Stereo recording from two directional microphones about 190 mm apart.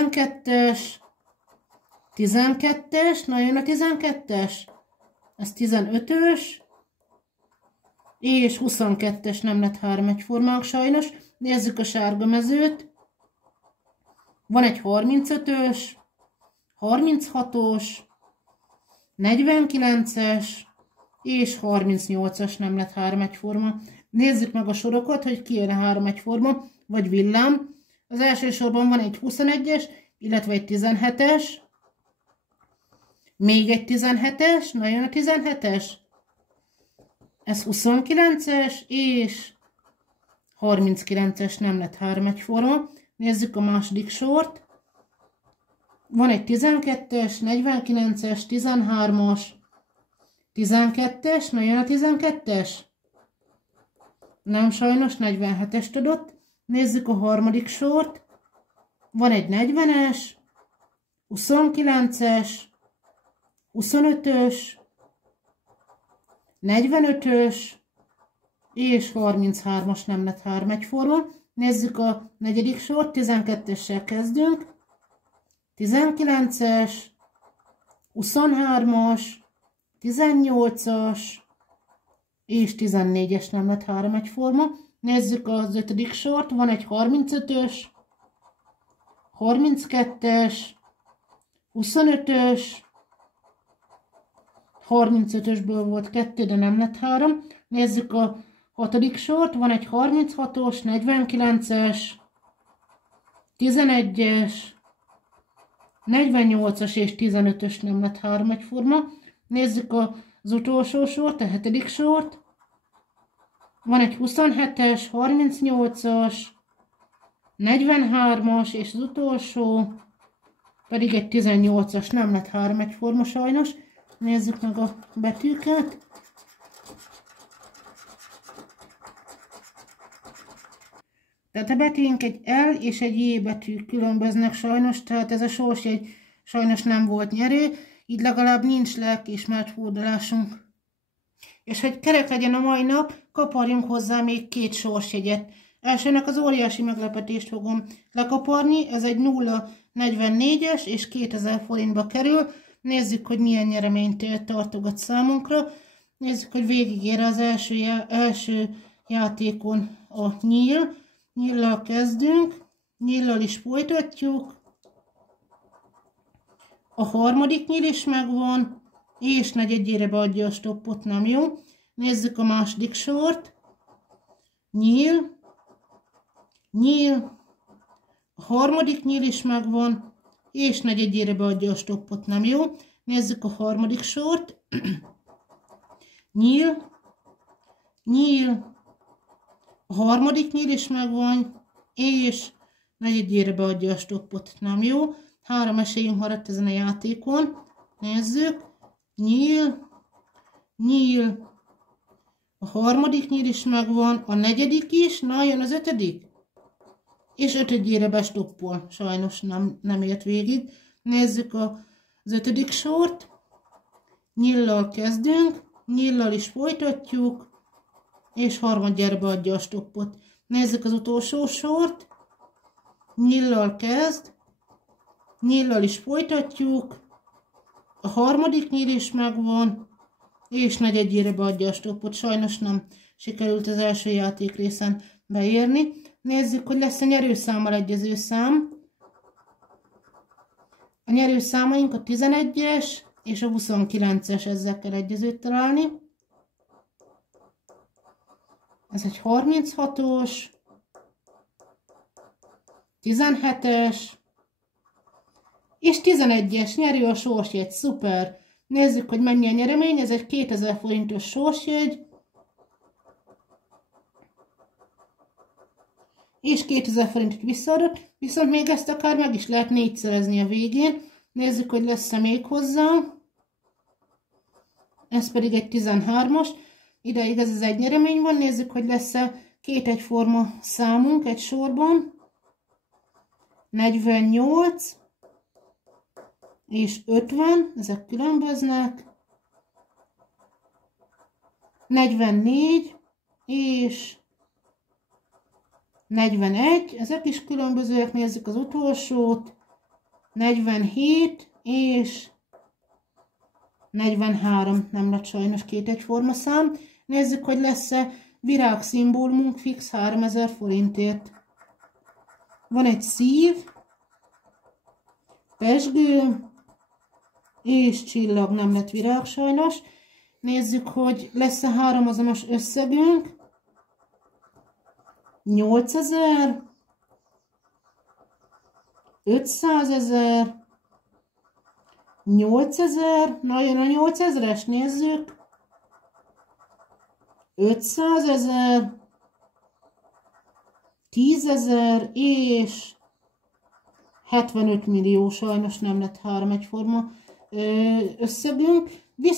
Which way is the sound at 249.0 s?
35° left (ahead or behind).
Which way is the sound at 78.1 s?
30° left (ahead or behind).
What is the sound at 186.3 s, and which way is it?
Speech, 30° left (ahead or behind).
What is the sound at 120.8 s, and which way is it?
Speech, 40° left (ahead or behind).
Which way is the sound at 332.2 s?
30° left (ahead or behind).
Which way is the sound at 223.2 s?
30° left (ahead or behind).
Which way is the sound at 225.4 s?
30° left (ahead or behind).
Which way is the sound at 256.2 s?
30° left (ahead or behind).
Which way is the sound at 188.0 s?
30° left (ahead or behind).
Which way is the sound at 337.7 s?
30° left (ahead or behind).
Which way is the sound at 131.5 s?
45° left (ahead or behind).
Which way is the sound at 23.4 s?
35° left (ahead or behind).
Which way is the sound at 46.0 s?
35° left (ahead or behind).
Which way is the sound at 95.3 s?
40° left (ahead or behind).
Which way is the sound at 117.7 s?
35° left (ahead or behind).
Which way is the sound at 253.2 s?
30° left (ahead or behind).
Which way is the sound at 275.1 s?
35° left (ahead or behind).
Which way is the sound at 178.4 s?
30° left (ahead or behind).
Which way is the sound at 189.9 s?
30° left (ahead or behind).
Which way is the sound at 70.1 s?
35° left (ahead or behind).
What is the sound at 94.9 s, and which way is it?
A woman's voice, 25° left (ahead or behind).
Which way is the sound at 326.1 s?
35° left (ahead or behind).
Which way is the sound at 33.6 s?
45° left (ahead or behind).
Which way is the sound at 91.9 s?
25° left (ahead or behind).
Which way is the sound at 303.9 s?
35° left (ahead or behind).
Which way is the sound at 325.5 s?
30° left (ahead or behind).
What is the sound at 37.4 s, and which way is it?
Speech, 35° left (ahead or behind).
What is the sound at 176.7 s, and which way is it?
Speech, 30° left (ahead or behind).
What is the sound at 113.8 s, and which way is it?
Speech, 40° left (ahead or behind).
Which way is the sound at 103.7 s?
30° left (ahead or behind).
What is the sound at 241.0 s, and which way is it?
Speech, 35° left (ahead or behind).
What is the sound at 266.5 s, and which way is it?
Speech, 30° left (ahead or behind).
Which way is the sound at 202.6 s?
30° left (ahead or behind).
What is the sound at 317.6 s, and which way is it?
Speech, 30° left (ahead or behind).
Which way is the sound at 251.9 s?
10° right (ahead or behind).